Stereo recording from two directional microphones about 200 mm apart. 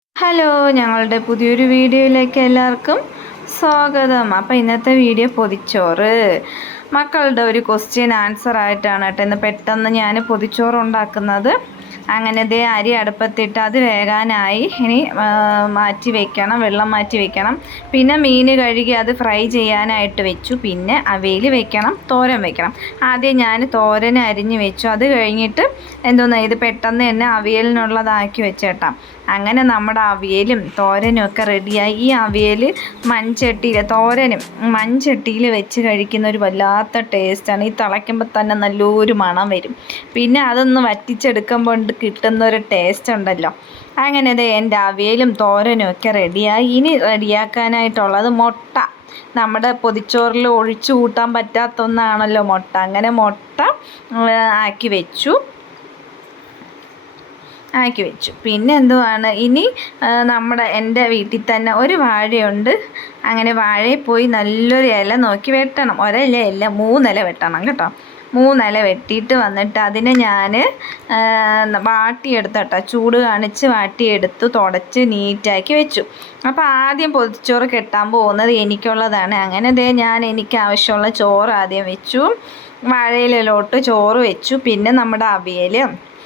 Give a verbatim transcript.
Hello, ഞങ്ങളുടെ പുതിയൊരു വീഡിയോയിലേക്ക് എല്ലാവർക്കും സ്വാഗതം. അപ്പോൾ ഇന്നത്തെ വീഡിയോ പൊതിച്ചോറ് മക്കളുടെ ഒരു ക്വസ്റ്റ്യൻ ആൻസർ ആയിട്ടാണ് കേട്ടോ ഇന്ന് പെട്ടെന്ന് ഞാൻ പൊതിച്ചോറ് ഉണ്ടാക്കുന്നത്. അങ്ങനെ ദേ അരി അടുപ്പത്തിട്ട് അത് വേകാനായി ഇനി മാറ്റി വയ്ക്കണം, വെള്ളം മാറ്റി വയ്ക്കണം. പിന്നെ മീൻ കഴുകി അത് ഫ്രൈ ചെയ്യാനായിട്ട് വെച്ചു. പിന്നെ അവിയൽ വെക്കണം, തോരൻ വെക്കണം. ആദ്യം ഞാൻ തോരൻ അരിഞ്ഞ് വെച്ചു. അത് കഴിഞ്ഞിട്ട് എന്തോന്നാ ഇത് പെട്ടെന്ന് തന്നെ അവിയലിനുള്ളതാക്കി വെച്ചേട്ടാം. അങ്ങനെ നമ്മുടെ അവിയലും തോരനും ഒക്കെ റെഡിയായി. ഈ അവിയൽ മൺചട്ടിയിൽ, തോരനും മൺചട്ടിയിൽ വെച്ച് കഴിക്കുന്ന ഒരു വല്ലാത്ത ടേസ്റ്റാണ്. ഈ തിളയ്ക്കുമ്പോൾ തന്നെ നല്ലൊരു മണം വരും. പിന്നെ അതൊന്ന് വറ്റിച്ചെടുക്കുമ്പോൾ കിട്ടുന്ന ഒരു ടേസ്റ്റ് ഉണ്ടല്ലോ. അങ്ങനെ ദേ എൻ്റെ അവിയലും തോരനും ഒക്കെ റെഡിയായി. ഇനി റെഡിയാക്കാനായിട്ടുള്ളത് മുട്ട. നമ്മുടെ പൊതിച്ചോറിൽ ഒഴിച്ചു കൂട്ടാൻ പറ്റാത്ത ഒന്നാണല്ലോ മുട്ട. അങ്ങനെ മുട്ട ആക്കി വെച്ചു ആക്കി വെച്ചു പിന്നെ എന്തുവാണ്, ഇനി നമ്മുടെ എൻ്റെ വീട്ടിൽ തന്നെ ഒരു വാഴയുണ്ട്. അങ്ങനെ വാഴയിൽ പോയി നല്ലൊരു ഇല നോക്കി വെട്ടണം. ഒരില അല്ല, മൂന്നില വെട്ടണം കേട്ടോ. മൂന്നില വെട്ടിയിട്ട് വന്നിട്ട് അതിനെ ഞാൻ വാട്ടിയെടുത്തു കേട്ടോ. ചൂട് കാണിച്ച് വാട്ടിയെടുത്ത് തുടച്ച് നീറ്റാക്കി വെച്ചു. അപ്പോൾ ആദ്യം പൊതിച്ചോറ് കെട്ടാൻ പോകുന്നത് എനിക്കുള്ളതാണ്. അങ്ങനെ ദേ ഞാൻ എനിക്ക് ആവശ്യമുള്ള ചോറ് ആദ്യം വെച്ചു. വാഴയിലോട്ട് ചോറ് വെച്ചു. പിന്നെ നമ്മുടെ അവിയൽ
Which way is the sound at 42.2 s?
10° left (ahead or behind).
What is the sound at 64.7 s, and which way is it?
A woman's voice, 10° left (ahead or behind).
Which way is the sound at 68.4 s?
10° left (ahead or behind).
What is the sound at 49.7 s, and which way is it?
Speech, 30° left (ahead or behind).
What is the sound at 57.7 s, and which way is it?
A woman's voice, 15° left (ahead or behind).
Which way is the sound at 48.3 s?
10° left (ahead or behind).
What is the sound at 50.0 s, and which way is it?
A woman's voice, 10° left (ahead or behind).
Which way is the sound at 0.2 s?
10° left (ahead or behind).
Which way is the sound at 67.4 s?
30° left (ahead or behind).